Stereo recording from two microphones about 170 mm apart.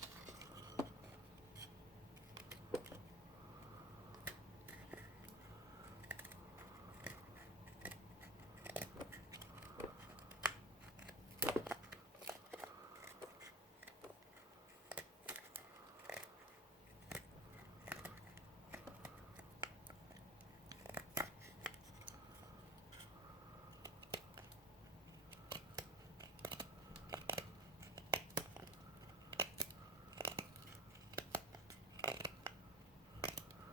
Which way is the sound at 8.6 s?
10° right (ahead or behind).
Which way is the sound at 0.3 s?
20° right (ahead or behind).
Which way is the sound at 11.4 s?
10° right (ahead or behind).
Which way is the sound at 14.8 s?
10° right (ahead or behind).